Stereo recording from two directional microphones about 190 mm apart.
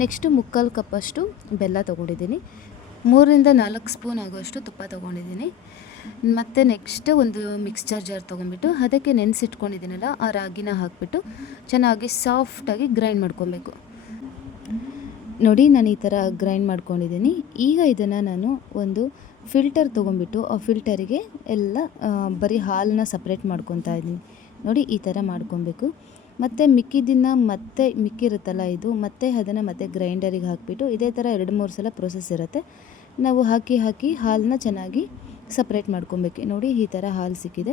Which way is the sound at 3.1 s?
60° left (ahead or behind).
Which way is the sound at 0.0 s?
45° left (ahead or behind).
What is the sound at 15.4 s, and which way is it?
A woman's voice, 40° left (ahead or behind).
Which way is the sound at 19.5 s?
40° left (ahead or behind).